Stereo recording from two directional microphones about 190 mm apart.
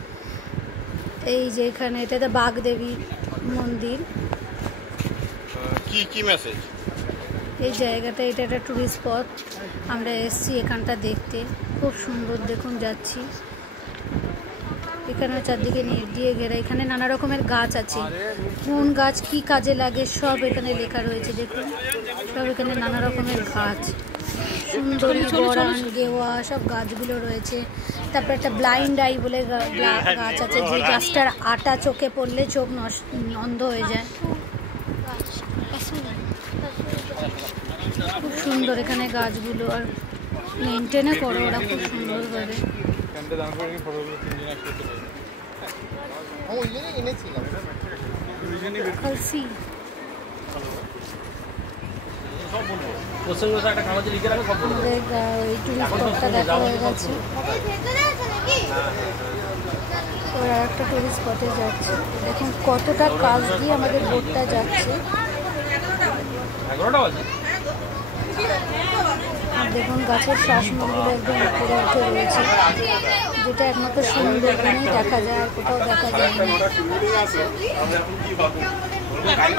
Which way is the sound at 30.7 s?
10° right (ahead or behind).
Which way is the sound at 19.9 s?
10° left (ahead or behind).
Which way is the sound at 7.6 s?
10° left (ahead or behind).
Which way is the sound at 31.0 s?
10° left (ahead or behind).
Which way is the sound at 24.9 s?
20° left (ahead or behind).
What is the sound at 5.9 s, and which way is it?
Speech, 45° right (ahead or behind).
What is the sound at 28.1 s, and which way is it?
A woman's voice, 15° left (ahead or behind).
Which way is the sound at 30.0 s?
25° right (ahead or behind).